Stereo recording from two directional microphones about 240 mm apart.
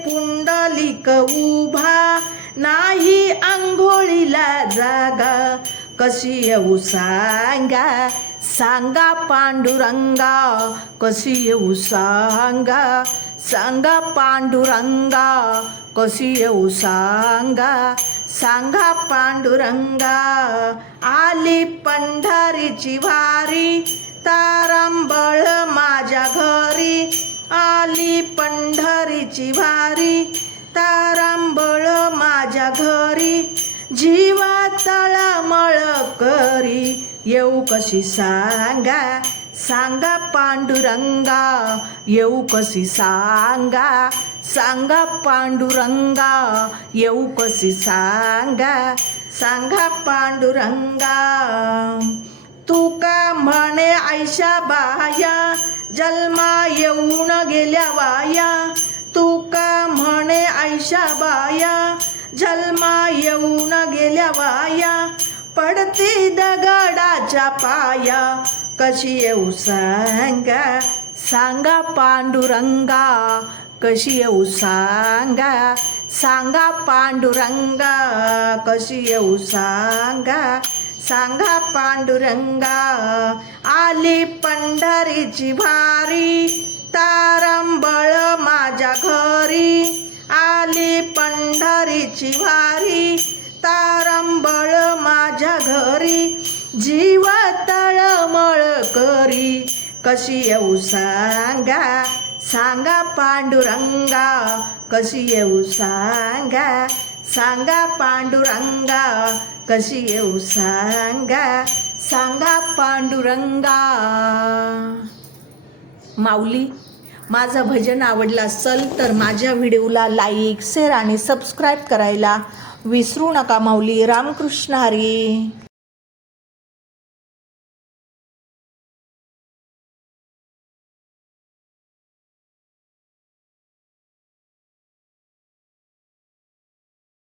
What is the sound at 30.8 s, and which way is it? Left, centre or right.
Jingle bell, right.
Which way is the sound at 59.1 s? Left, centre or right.
Right.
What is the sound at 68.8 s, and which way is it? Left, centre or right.
Music, right.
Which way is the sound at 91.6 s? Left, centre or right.
Right.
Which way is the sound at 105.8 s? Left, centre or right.
Right.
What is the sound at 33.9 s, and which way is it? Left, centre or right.
Music, right.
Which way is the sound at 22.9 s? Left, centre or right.
Right.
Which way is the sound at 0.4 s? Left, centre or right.
Right.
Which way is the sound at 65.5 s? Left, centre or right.
Right.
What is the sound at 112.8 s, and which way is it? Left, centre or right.
Jingle bell, right.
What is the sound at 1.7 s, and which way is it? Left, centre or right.
Music, right.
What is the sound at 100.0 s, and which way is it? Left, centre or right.
Jingle bell, right.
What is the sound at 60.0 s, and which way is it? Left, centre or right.
Music, right.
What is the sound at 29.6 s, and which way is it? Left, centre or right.
Music, right.